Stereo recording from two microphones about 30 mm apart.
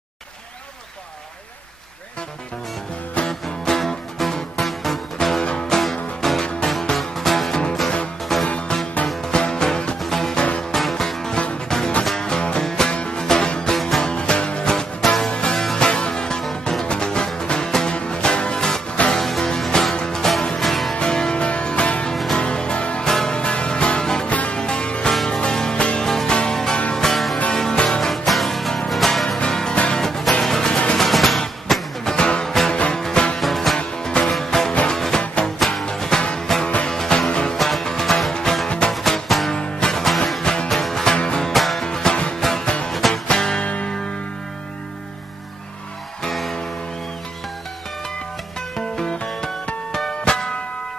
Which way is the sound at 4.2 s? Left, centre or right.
Centre.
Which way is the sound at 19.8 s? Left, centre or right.
Centre.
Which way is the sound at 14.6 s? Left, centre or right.
Left.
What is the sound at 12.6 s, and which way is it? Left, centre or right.
Music, left.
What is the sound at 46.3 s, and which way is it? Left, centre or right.
Music, centre.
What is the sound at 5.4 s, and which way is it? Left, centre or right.
Music, left.